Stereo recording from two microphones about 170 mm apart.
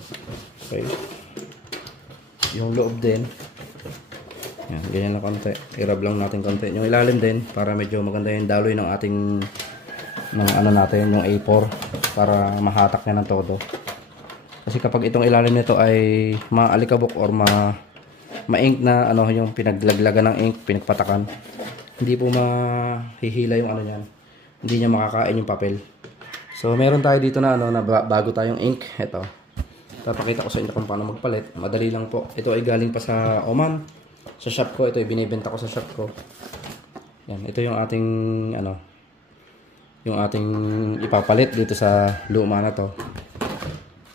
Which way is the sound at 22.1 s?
55° left (ahead or behind).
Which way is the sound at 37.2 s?
40° left (ahead or behind).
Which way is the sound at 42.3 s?
50° left (ahead or behind).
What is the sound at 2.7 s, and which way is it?
Speech, 60° left (ahead or behind).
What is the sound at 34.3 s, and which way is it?
Speech, 35° left (ahead or behind).